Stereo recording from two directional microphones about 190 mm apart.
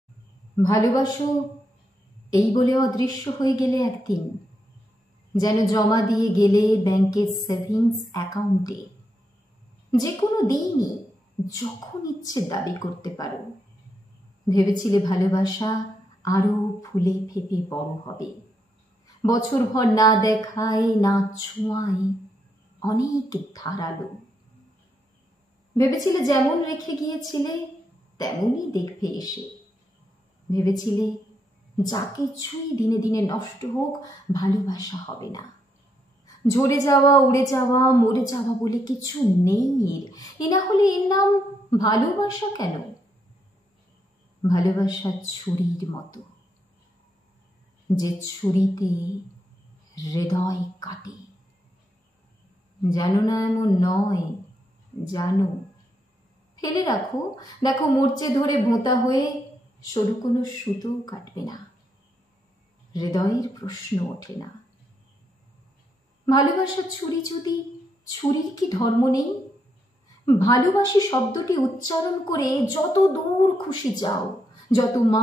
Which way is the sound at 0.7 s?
20° left (ahead or behind).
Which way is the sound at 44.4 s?
20° left (ahead or behind).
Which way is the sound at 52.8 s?
20° left (ahead or behind).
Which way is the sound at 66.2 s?
20° left (ahead or behind).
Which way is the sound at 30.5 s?
20° left (ahead or behind).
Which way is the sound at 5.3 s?
20° left (ahead or behind).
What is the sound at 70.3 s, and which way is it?
A woman's voice, 20° left (ahead or behind).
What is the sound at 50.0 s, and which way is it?
A woman's voice, 20° left (ahead or behind).